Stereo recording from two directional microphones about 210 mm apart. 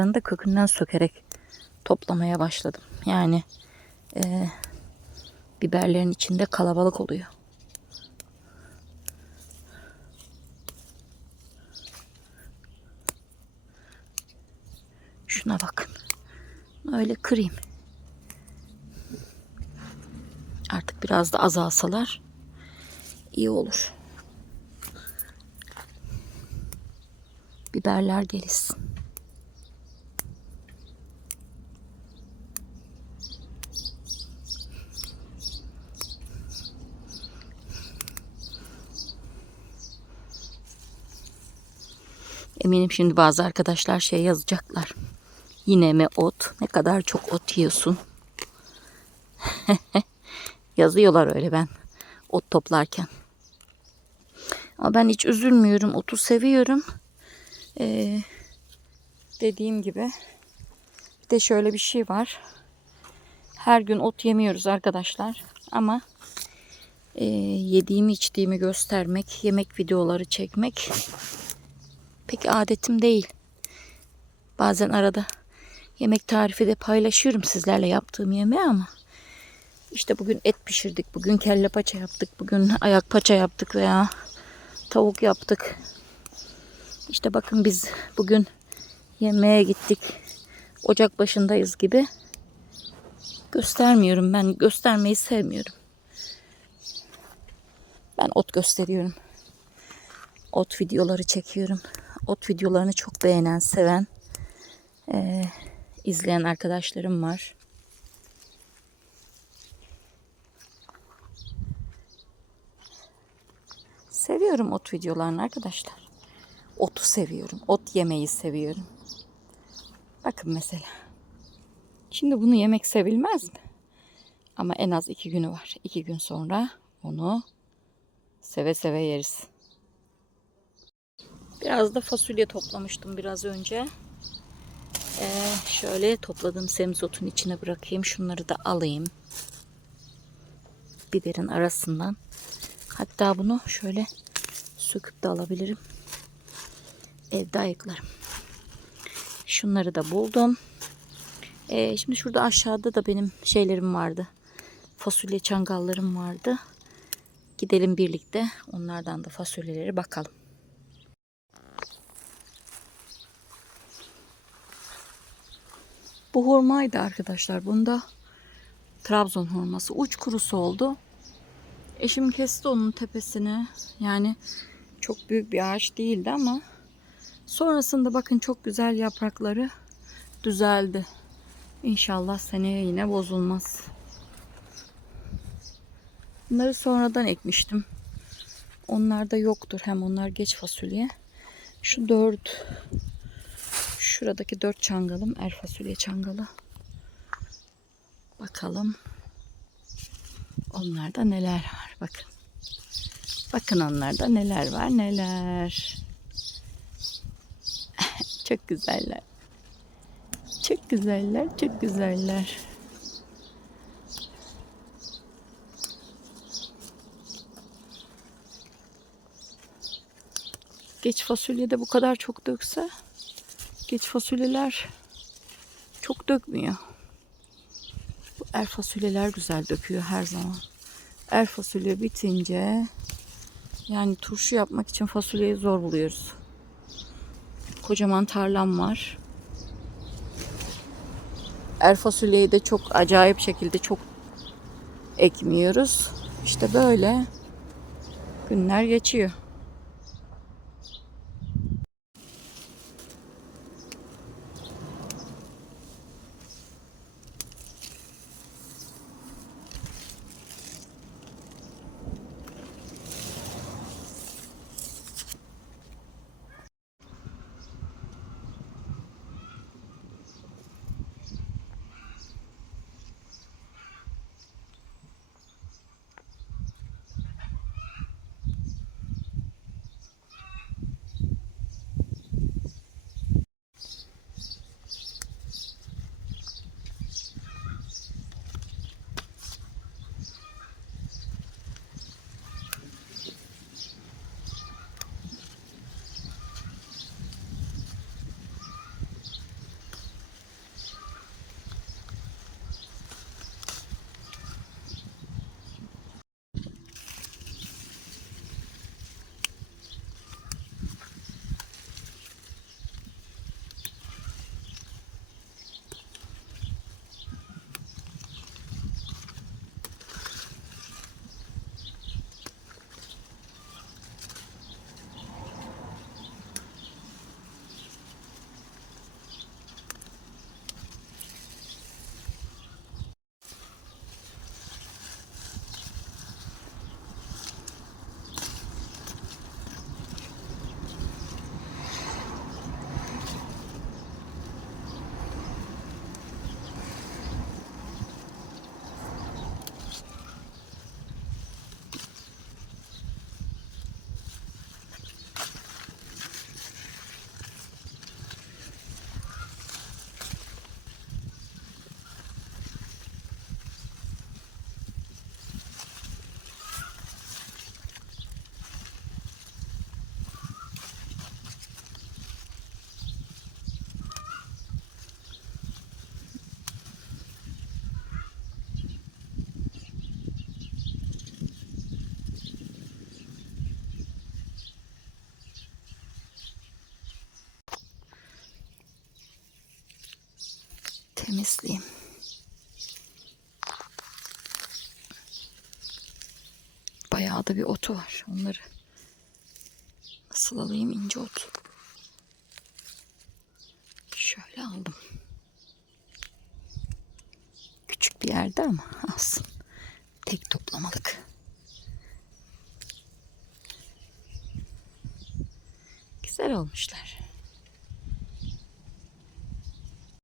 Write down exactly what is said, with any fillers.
da kökünden sökerek toplamaya başladım. Yani e, biberlerin içinde kalabalık oluyor. Şuna bakın. Öyle kırayım. Artık biraz da azalsalar iyi olur. Biberler gelişsin. Eminim şimdi bazı arkadaşlar şey yazacaklar. Yine mi ot? Ne kadar çok ot yiyorsun? Yazıyorlar öyle ben ot toplarken. Ama ben hiç üzülmüyorum. Otu seviyorum. Ee, dediğim gibi. Bir de şöyle bir şey var. Her gün ot yemiyoruz arkadaşlar. Ama e, yediğimi içtiğimi göstermek, yemek videoları çekmek pek adetim değil. Bazen arada yemek tarifi de paylaşıyorum sizlerle yaptığım yemeği ama işte bugün et pişirdik, bugün kelle paça yaptık, bugün ayak paça yaptık veya tavuk yaptık. İşte bakın biz bugün yemeğe gittik, ocak başındayız gibi göstermiyorum. Ben göstermeyi sevmiyorum. Ben ot gösteriyorum. Ot videoları çekiyorum. Ot videolarını çok beğenen, seven, e, izleyen arkadaşlarım var. Seviyorum ot videolarını arkadaşlar. Otu seviyorum. Ot yemeyi seviyorum. Bakın mesela. Şimdi bunu yemek sevilmez mi? Ama en az iki günü var. İki gün sonra onu seve seve yeriz. Biraz da fasulye toplamıştım biraz önce. Ee, şöyle topladığım semizotun içine bırakayım. Şunları da alayım. Biberin arasından. Hatta bunu şöyle söküp de alabilirim. Evde ayıklarım. Şunları da buldum. Ee, şimdi şurada aşağıda da benim şeylerim vardı. Fasulye çangallarım vardı. Gidelim birlikte. Onlardan da fasulyeleri bakalım. Bu hurmaydı arkadaşlar. Bunda Trabzon hurması. Uç kurusu oldu. Eşim kesti onun tepesini. Yani çok büyük bir ağaç değildi ama sonrasında bakın çok güzel yaprakları düzeldi. İnşallah seneye yine bozulmaz. Bunları sonradan ekmiştim. Onlar da yoktur. Hem onlar geç fasulye. Şu dört, şuradaki dört çangalım er fasulye çangalı. Bakalım. Onlarda neler var. Bakın. Bakın onlarda neler var neler. Çok güzeller. Çok güzeller. Çok güzeller. Geç fasulye de bu kadar çok dökse, geç fasulyeler çok dökmüyor. Bu er fasulyeler güzel döküyor her zaman. Er fasulye bitince yani turşu yapmak için fasulyeyi zor buluyoruz. Kocaman tarlam var. Er fasulyeyi de çok acayip şekilde çok ekmiyoruz. İşte böyle günler geçiyor. Temizleyeyim. Bayağı da bir otu var. Onları nasıl alayım? İnce ot. Şöyle aldım. Küçük bir yerde ama alsın. Tek toplamalık. Güzel olmuşlar.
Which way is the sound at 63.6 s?
5° right (ahead or behind).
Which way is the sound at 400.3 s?
5° left (ahead or behind).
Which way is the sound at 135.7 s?
5° right (ahead or behind).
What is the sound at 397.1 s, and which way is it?
Speech, 20° left (ahead or behind).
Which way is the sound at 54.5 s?
10° left (ahead or behind).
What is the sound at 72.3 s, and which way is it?
Speech, centre (ahead or behind).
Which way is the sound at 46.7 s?
5° right (ahead or behind).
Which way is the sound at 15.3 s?
Centre (ahead or behind).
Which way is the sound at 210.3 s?
5° right (ahead or behind).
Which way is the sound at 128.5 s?
5° right (ahead or behind).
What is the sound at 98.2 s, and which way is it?
A woman's voice, 25° right (ahead or behind).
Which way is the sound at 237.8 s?
Centre (ahead or behind).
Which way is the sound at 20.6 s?
Centre (ahead or behind).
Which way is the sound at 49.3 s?
5° right (ahead or behind).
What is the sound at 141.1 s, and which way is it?
Speech, 10° right (ahead or behind).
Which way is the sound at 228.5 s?
5° right (ahead or behind).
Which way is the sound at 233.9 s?
25° right (ahead or behind).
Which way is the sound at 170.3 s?
15° left (ahead or behind).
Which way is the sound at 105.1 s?
10° right (ahead or behind).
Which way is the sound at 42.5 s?
5° left (ahead or behind).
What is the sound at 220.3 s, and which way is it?
Speech, 5° right (ahead or behind).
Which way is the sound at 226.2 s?
10° right (ahead or behind).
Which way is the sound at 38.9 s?
45° left (ahead or behind).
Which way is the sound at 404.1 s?
5° left (ahead or behind).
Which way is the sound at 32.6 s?
5° right (ahead or behind).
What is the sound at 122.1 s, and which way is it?
Speech, centre (ahead or behind).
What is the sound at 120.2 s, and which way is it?
Speech, 10° right (ahead or behind).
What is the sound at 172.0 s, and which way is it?
Speech, 15° left (ahead or behind).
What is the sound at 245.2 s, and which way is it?
Speech, 10° right (ahead or behind).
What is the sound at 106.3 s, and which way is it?
Speech, 5° right (ahead or behind).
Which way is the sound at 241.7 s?
15° right (ahead or behind).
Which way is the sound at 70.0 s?
Centre (ahead or behind).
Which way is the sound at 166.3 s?
20° left (ahead or behind).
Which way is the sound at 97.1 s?
15° right (ahead or behind).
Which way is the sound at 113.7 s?
15° right (ahead or behind).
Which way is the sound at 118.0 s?
Centre (ahead or behind).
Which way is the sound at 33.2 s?
45° left (ahead or behind).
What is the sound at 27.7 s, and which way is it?
Speech, 10° right (ahead or behind).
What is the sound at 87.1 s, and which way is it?
Speech, 15° left (ahead or behind).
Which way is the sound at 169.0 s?
5° left (ahead or behind).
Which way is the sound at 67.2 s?
Centre (ahead or behind).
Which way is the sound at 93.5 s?
15° left (ahead or behind).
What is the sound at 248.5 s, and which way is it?
Speech, 10° right (ahead or behind).